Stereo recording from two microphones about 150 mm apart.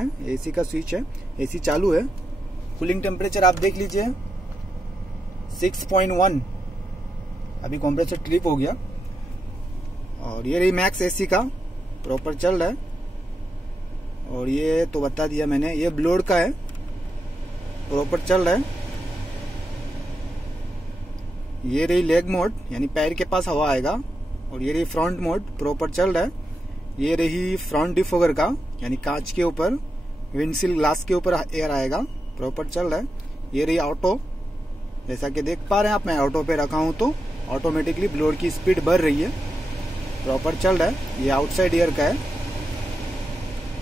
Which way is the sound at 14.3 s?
5° left (ahead or behind).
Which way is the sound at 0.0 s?
5° right (ahead or behind).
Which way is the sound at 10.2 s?
5° left (ahead or behind).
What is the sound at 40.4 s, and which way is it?
Speech, centre (ahead or behind).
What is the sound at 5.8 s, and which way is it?
Speech, 60° left (ahead or behind).